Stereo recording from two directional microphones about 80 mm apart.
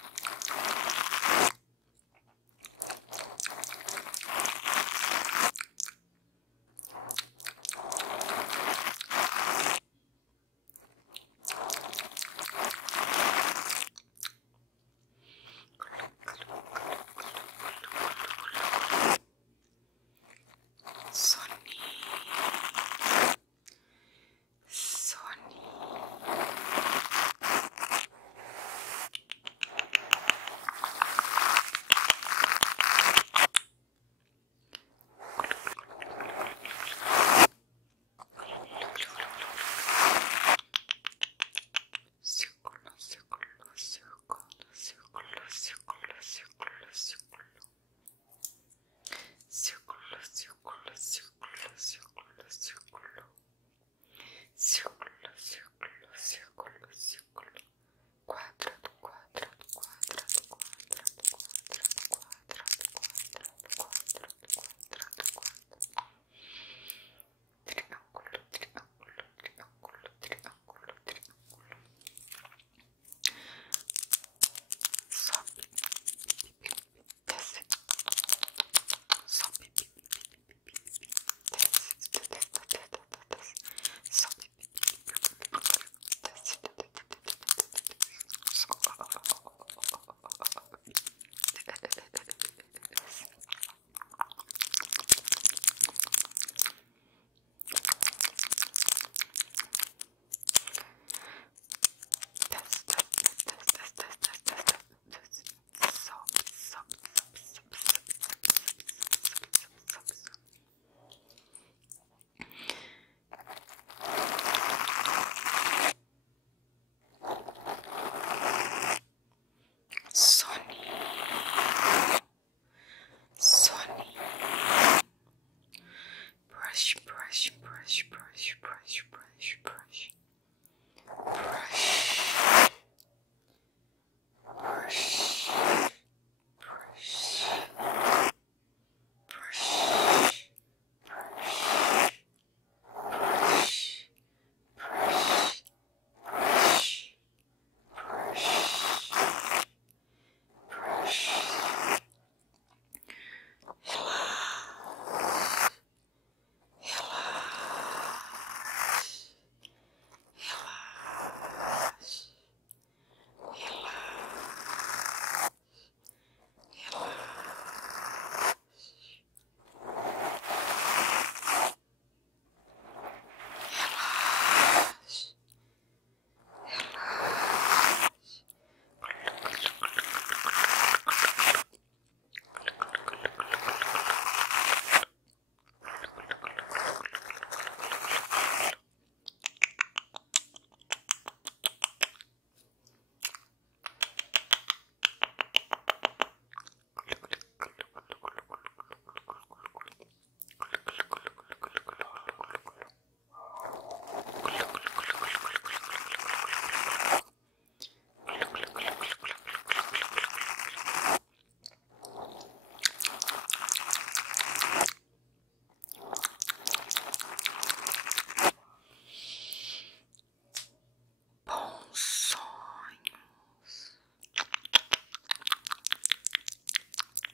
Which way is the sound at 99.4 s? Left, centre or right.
Right.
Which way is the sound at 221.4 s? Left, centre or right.
Centre.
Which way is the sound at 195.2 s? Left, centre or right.
Centre.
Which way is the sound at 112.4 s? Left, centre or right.
Centre.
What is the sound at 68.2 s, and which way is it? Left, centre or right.
Chewing, centre.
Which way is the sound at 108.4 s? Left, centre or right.
Left.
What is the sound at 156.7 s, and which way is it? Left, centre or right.
Gasp, centre.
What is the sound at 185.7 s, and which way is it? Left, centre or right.
Dog, centre.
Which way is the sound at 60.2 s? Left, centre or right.
Right.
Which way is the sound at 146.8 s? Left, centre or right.
Centre.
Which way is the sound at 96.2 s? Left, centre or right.
Right.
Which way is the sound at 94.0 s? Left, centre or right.
Centre.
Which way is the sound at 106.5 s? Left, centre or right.
Centre.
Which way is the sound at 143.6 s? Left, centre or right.
Centre.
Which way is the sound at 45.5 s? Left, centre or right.
Centre.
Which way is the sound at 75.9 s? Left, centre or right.
Left.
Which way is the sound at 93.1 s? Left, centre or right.
Centre.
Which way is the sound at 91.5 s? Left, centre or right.
Centre.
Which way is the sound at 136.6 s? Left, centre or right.
Centre.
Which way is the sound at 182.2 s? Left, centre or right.
Centre.